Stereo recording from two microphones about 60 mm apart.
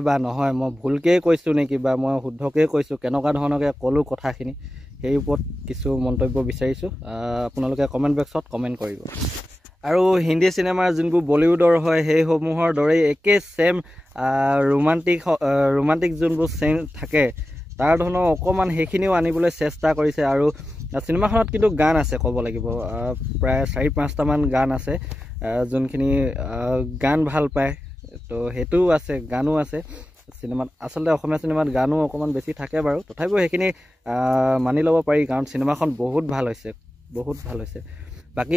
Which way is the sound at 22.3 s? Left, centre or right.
Right.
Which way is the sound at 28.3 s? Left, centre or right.
Right.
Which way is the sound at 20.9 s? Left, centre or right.
Right.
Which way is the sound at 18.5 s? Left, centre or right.
Centre.